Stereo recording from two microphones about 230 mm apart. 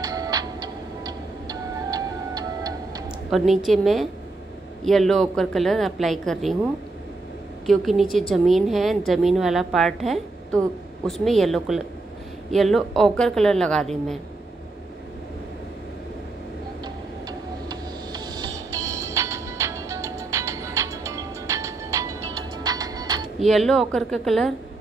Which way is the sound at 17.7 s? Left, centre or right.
Centre.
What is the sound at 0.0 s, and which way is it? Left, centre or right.
Music, centre.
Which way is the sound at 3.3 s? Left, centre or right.
Centre.